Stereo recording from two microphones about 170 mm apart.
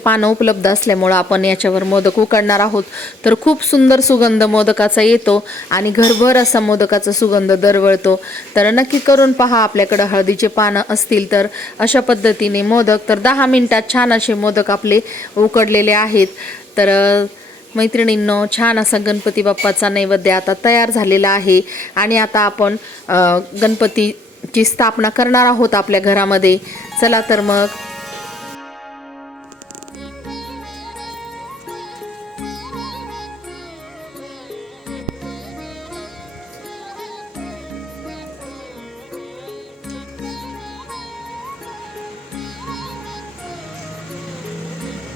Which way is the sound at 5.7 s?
20° left (ahead or behind).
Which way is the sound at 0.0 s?
10° left (ahead or behind).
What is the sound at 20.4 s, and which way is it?
Speech, 20° left (ahead or behind).